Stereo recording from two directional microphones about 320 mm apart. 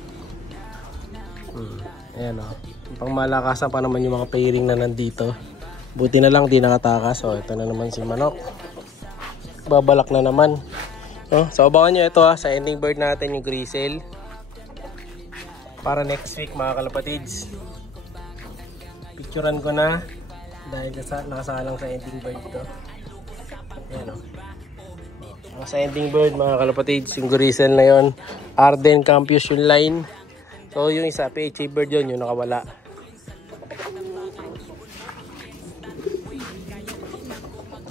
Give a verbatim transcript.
Hmm, ayan o. Pang malakasan pa naman yung mga pairing na nandito. Buti na lang di nakatakas. O, ito na naman si manok. Babalak na naman. Oh, so abangan nyo ito ha, sa ending bird natin yung gristle. Para next week mga kalapatids. Picturean ko na. Dahil nakasalang sa ending bird ito. Ayan o. Oh. Sa ending bird mga kalapatids, yung gristle na yon, Arden Campus yung line. So yung isa, P H A bird yun, yung nakawala.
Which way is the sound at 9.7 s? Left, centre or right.
Centre.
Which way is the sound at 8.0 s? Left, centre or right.
Centre.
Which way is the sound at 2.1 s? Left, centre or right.
Centre.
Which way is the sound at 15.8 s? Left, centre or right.
Centre.